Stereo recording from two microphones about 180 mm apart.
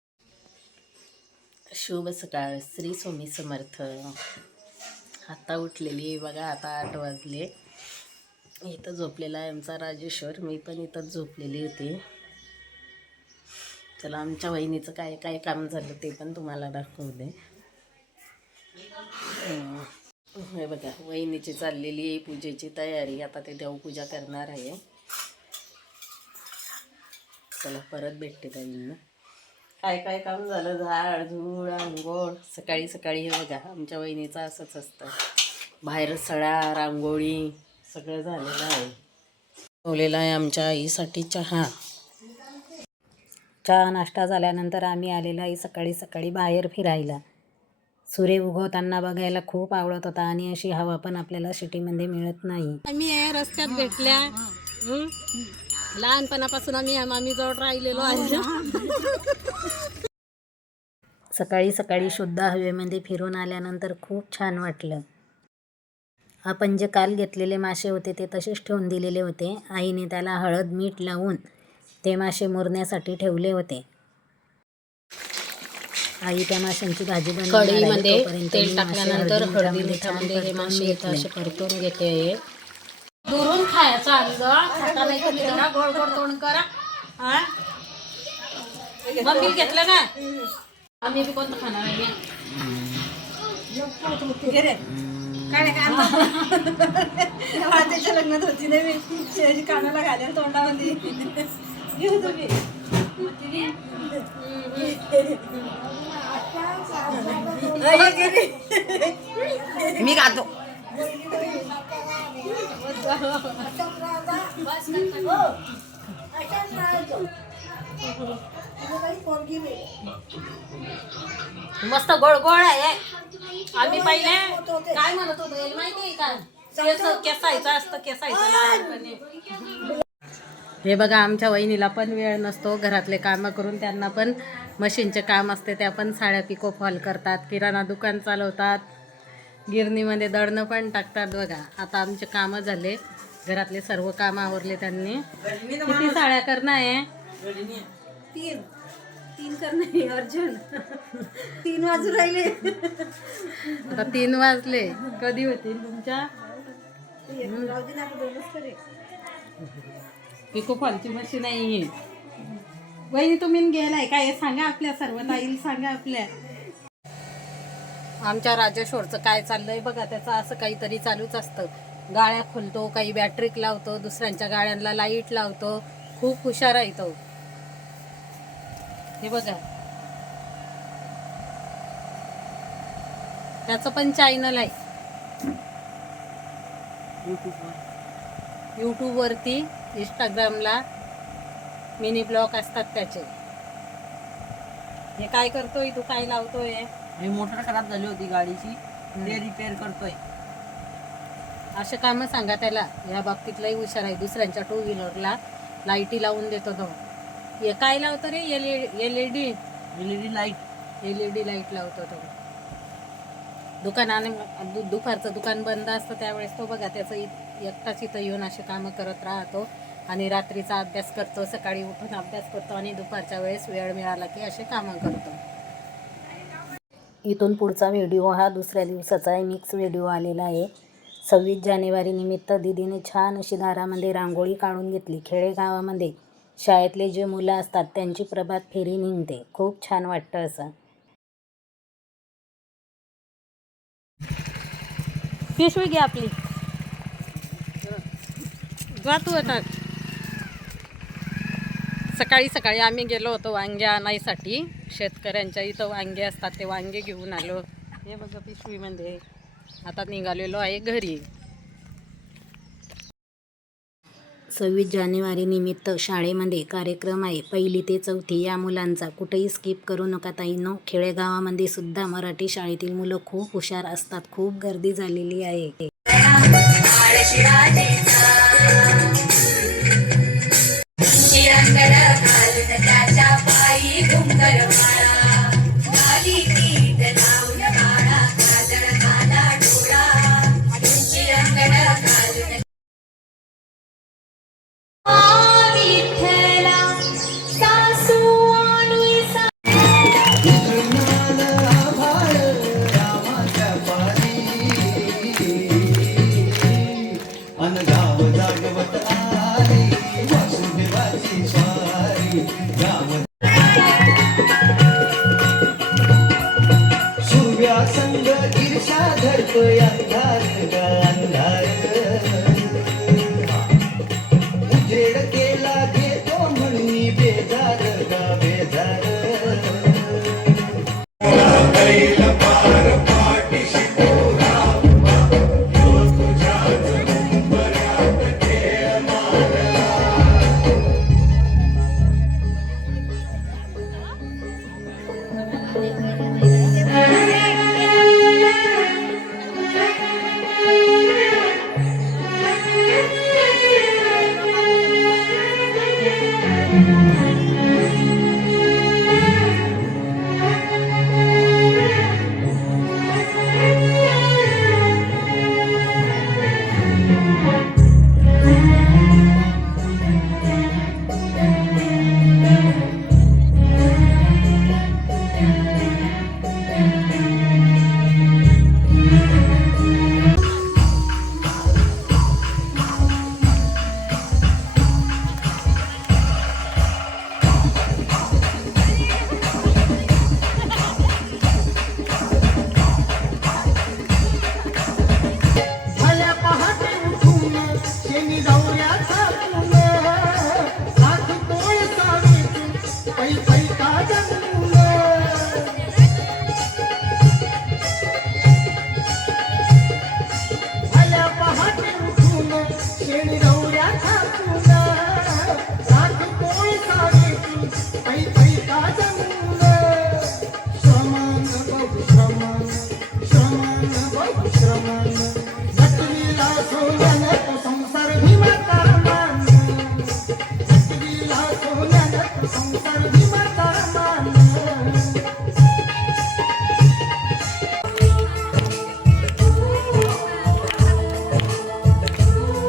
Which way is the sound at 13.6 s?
Centre (ahead or behind).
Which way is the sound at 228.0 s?
80° left.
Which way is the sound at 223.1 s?
10° left (ahead or behind).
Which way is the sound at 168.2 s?
20° left (ahead or behind).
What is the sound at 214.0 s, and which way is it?
A woman's voice, 10° left (ahead or behind).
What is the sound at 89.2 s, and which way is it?
Speech, centre (ahead or behind).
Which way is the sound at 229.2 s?
10° left (ahead or behind).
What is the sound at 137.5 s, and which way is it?
A woman's voice, centre (ahead or behind).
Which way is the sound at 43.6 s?
10° left (ahead or behind).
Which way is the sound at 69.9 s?
Centre (ahead or behind).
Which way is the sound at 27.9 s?
5° left (ahead or behind).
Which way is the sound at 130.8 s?
5° right (ahead or behind).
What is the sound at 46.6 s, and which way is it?
Speech, 10° left (ahead or behind).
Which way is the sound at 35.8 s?
5° left (ahead or behind).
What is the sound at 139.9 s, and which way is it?
Speech, 5° left (ahead or behind).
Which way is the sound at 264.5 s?
5° left (ahead or behind).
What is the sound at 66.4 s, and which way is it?
A woman's voice, 5° left (ahead or behind).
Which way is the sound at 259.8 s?
5° left (ahead or behind).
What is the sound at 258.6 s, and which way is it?
Speech, 20° left (ahead or behind).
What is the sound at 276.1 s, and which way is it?
Music, 25° right (ahead or behind).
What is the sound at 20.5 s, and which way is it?
Speech, 5° left (ahead or behind).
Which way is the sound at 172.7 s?
15° left (ahead or behind).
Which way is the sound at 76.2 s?
Centre (ahead or behind).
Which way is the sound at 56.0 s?
15° right (ahead or behind).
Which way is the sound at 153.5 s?
Centre (ahead or behind).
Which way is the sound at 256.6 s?
5° right (ahead or behind).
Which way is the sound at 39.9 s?
Centre (ahead or behind).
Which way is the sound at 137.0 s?
10° left (ahead or behind).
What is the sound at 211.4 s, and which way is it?
A woman's voice, 15° left (ahead or behind).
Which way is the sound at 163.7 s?
Centre (ahead or behind).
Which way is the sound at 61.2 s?
5° left (ahead or behind).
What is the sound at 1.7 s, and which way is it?
Speech, 5° left (ahead or behind).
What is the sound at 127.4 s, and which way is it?
A woman's voice, centre (ahead or behind).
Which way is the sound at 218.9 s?
15° left (ahead or behind).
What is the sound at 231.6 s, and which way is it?
A woman's voice, 5° left (ahead or behind).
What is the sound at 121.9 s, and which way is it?
A woman's voice, centre (ahead or behind).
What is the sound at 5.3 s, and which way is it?
Speech, centre (ahead or behind).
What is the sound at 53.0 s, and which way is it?
Music, 10° right (ahead or behind).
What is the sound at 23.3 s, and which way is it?
Speech, 5° left (ahead or behind).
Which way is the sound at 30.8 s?
10° left (ahead or behind).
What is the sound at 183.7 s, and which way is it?
A woman's voice, 20° left (ahead or behind).